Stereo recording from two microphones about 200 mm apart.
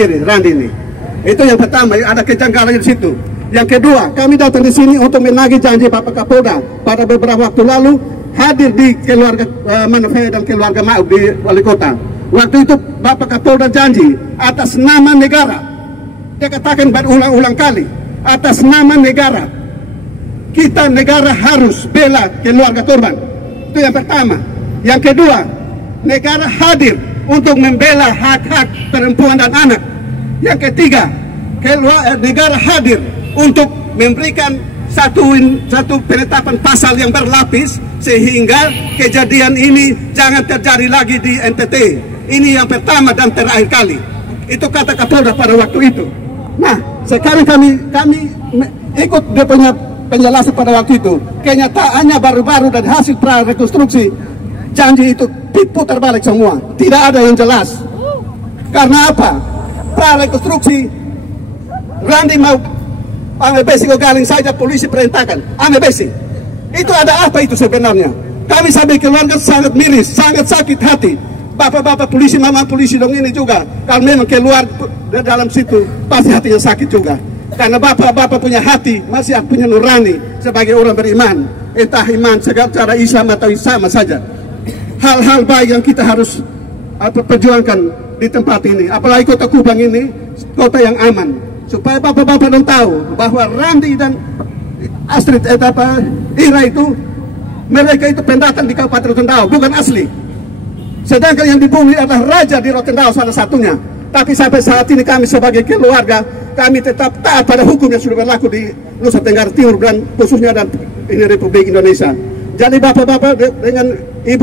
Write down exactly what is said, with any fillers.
Randi ini. Itu yang pertama, ada kejanggalan di situ. Yang kedua, kami datang di sini untuk menagih janji Bapak Kapolda pada beberapa waktu lalu hadir di keluarga uh, Manufea dan keluarga Mauk di wali kota. Waktu itu Bapak Kapolda janji atas nama negara. Dia katakan berulang-ulang kali atas nama negara. Kita negara harus bela keluarga korban. Itu yang pertama. Yang kedua, negara hadir untuk membela hak-hak perempuan dan anak. Yang ketiga, negara hadir untuk memberikan satu satu penetapan pasal yang berlapis sehingga kejadian ini jangan terjadi lagi di N T T. Ini yang pertama dan terakhir kali. Itu kata Kapolda pada waktu itu. Nah, sekarang kami kami ikut dia punya penjelasan pada waktu itu. Kenyataannya baru-baru dari hasil prarekonstruksi janji itu diputar balik semua. Tidak ada yang jelas. Karena apa? Prarekonstruksi Randi mau Ame Besi Galing saja polisi perintahkan Ame Besi. Itu ada apa itu sebenarnya? Kami sampai keluarga sangat miris, sangat sakit hati. Bapak-bapak polisi, mama polisi dong ini juga. Kalau memang keluar dalam situ pasti hatinya sakit juga. Karena bapak-bapak punya hati, masih punya nurani sebagai orang beriman. Entah iman segala cara Islam atau sama saja. Hal-hal baik yang kita harus apa, perjuangkan di tempat ini, apalagi kota Kupang ini kota yang aman, supaya bapak-bapak dong tahu bahwa Randi dan Astrid eh, apa, Ira itu mereka itu pendatang di Kabupaten Rotendao, bukan asli. Sedangkan yang dibunuh adalah raja di Rotendao salah satunya. Tapi sampai saat ini kami sebagai keluarga kami tetap taat pada hukum yang sudah berlaku di Nusa Tenggara Timur dan khususnya dan ini Republik Indonesia. Jadi bapak-bapak dengan ibu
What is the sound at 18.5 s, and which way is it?
A man's voice, 45° left (ahead or behind).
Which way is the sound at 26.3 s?
75° left (ahead or behind).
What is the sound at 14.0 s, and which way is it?
A man's voice, 60° left (ahead or behind).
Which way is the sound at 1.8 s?
55° left (ahead or behind).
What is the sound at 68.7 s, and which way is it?
A man's voice, 35° left (ahead or behind).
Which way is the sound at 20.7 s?
50° left (ahead or behind).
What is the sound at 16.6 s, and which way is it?
A man's voice, 65° left (ahead or behind).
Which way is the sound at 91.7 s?
55° left (ahead or behind).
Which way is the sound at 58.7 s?
25° left (ahead or behind).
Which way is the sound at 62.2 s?
30° left (ahead or behind).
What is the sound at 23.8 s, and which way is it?
A man's voice, 45° left (ahead or behind).